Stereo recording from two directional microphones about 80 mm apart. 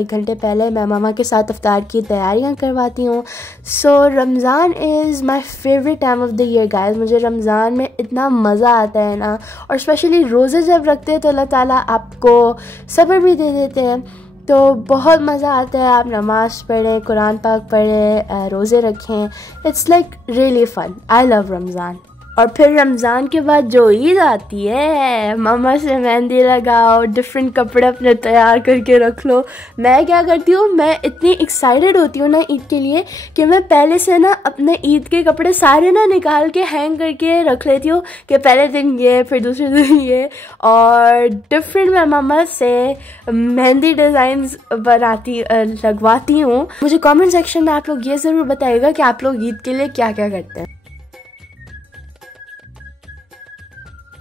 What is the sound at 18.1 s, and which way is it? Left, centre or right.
A woman's voice, left.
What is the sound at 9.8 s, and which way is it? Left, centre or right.
A woman's voice, left.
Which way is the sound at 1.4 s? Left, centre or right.
Left.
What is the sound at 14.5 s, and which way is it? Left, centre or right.
Speech, left.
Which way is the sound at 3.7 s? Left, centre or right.
Left.